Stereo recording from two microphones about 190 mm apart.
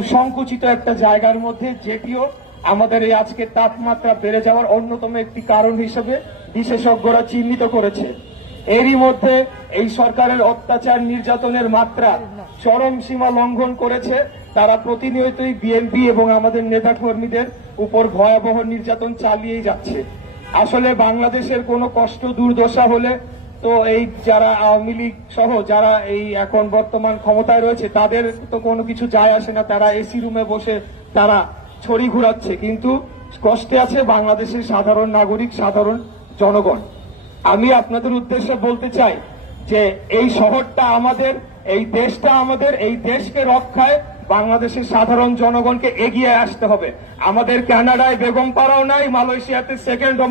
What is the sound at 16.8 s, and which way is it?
A man's voice, 35° left (ahead or behind).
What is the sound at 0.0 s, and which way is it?
A man's voice, 35° left (ahead or behind).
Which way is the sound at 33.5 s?
35° left (ahead or behind).